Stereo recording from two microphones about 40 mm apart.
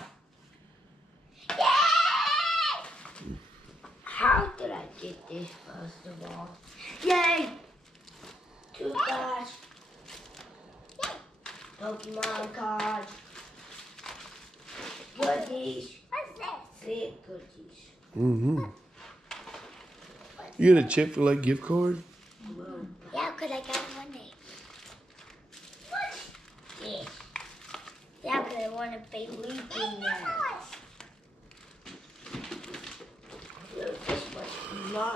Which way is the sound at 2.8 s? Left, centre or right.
Left.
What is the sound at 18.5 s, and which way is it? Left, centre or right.
Dog, centre.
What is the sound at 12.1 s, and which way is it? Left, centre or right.
A child's voice, centre.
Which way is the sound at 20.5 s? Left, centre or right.
Right.